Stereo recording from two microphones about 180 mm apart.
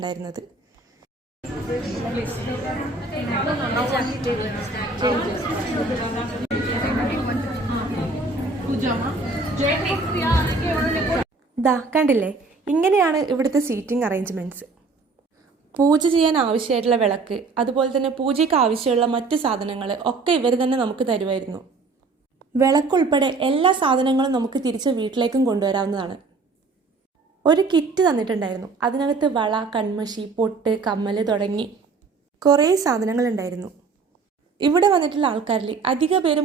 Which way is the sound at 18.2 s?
30° right (ahead or behind).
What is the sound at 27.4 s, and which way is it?
A woman's voice, 25° right (ahead or behind).